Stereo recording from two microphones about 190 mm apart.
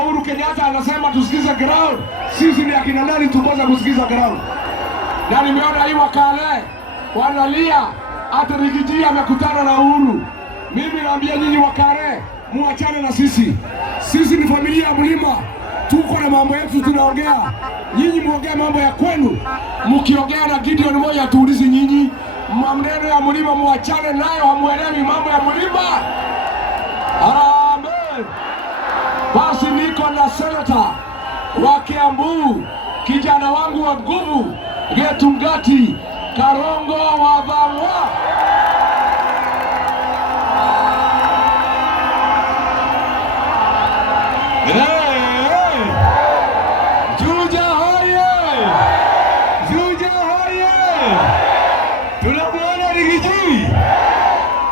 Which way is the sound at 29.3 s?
30° left (ahead or behind).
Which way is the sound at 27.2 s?
30° left (ahead or behind).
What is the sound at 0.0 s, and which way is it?
A man's voice, 35° left (ahead or behind).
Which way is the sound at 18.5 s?
40° left (ahead or behind).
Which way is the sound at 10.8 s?
40° left (ahead or behind).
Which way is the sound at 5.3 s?
30° left (ahead or behind).